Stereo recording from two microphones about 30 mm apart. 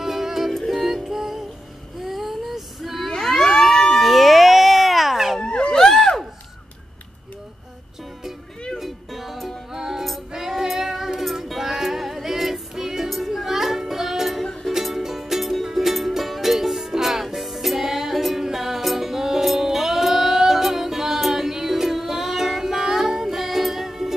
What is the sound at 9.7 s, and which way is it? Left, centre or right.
Music, centre.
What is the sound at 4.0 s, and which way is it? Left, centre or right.
Music, centre.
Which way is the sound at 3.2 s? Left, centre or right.
Centre.